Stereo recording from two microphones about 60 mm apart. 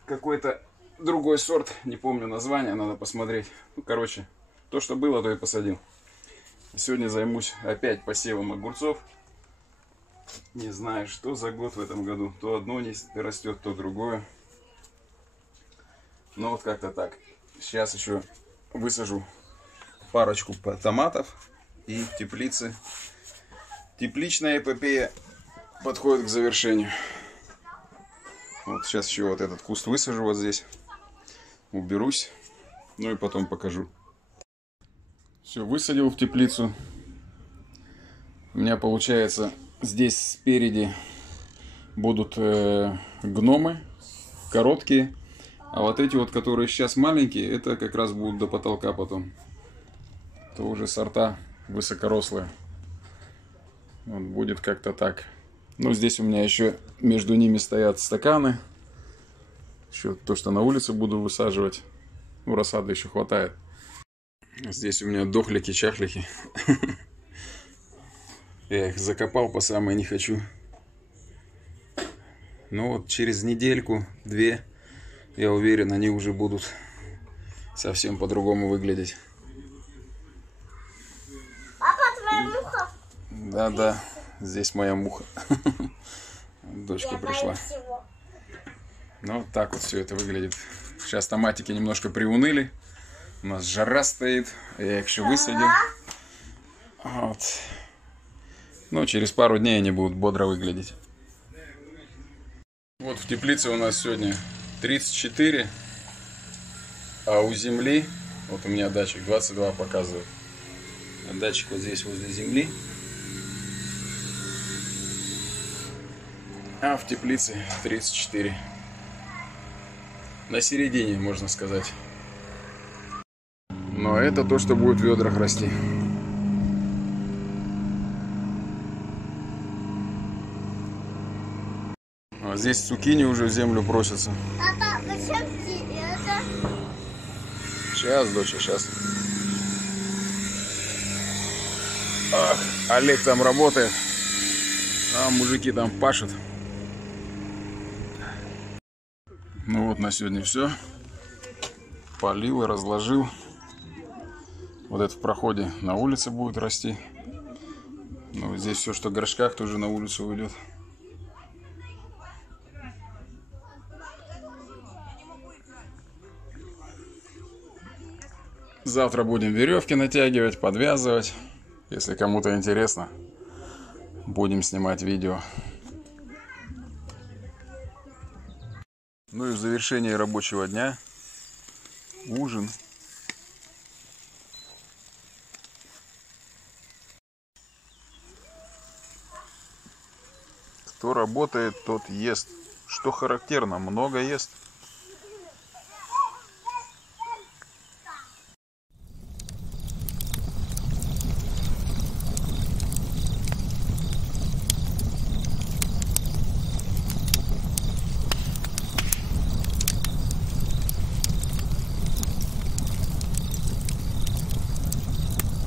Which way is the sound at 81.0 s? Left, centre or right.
Centre.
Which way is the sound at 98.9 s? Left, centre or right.
Centre.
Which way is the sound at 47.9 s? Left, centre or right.
Right.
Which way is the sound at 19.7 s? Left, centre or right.
Centre.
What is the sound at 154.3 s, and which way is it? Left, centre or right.
Speech, centre.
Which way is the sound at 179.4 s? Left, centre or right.
Centre.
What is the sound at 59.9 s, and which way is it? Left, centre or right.
Speech, right.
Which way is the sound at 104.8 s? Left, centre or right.
Centre.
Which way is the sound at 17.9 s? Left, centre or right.
Right.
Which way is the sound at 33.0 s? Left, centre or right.
Centre.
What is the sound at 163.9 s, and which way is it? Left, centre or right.
Music, centre.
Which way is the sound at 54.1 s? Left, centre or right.
Right.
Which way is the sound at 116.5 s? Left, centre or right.
Centre.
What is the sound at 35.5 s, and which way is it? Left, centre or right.
Speech, right.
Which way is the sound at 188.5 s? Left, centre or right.
Centre.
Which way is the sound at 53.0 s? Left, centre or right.
Right.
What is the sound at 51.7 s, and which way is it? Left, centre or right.
Speech, right.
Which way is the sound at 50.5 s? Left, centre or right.
Right.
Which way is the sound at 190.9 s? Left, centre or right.
Centre.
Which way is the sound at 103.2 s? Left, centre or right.
Centre.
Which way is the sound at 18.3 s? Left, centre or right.
Right.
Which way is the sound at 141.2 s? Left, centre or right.
Centre.